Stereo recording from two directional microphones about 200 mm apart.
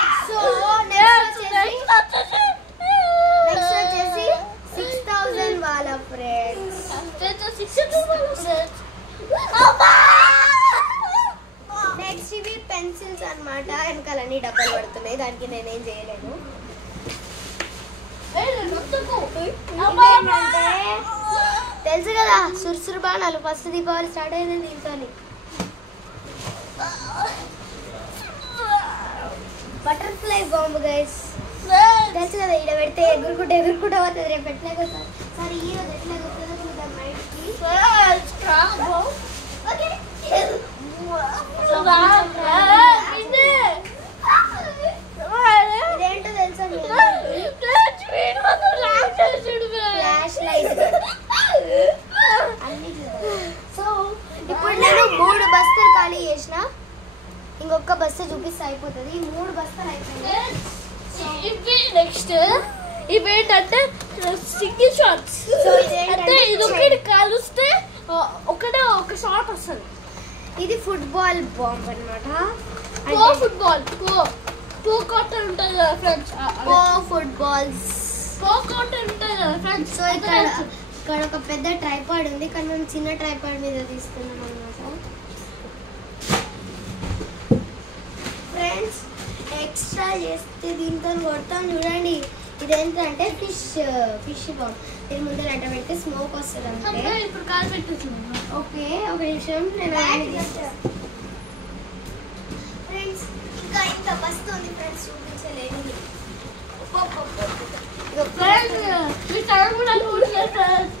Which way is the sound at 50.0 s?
15° right (ahead or behind).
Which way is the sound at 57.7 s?
15° right (ahead or behind).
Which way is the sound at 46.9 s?
10° right (ahead or behind).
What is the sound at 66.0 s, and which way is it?
Children playing, 35° left (ahead or behind).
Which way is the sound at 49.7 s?
5° left (ahead or behind).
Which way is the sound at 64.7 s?
35° left (ahead or behind).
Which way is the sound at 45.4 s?
Centre (ahead or behind).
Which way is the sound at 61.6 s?
25° left (ahead or behind).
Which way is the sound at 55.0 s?
10° right (ahead or behind).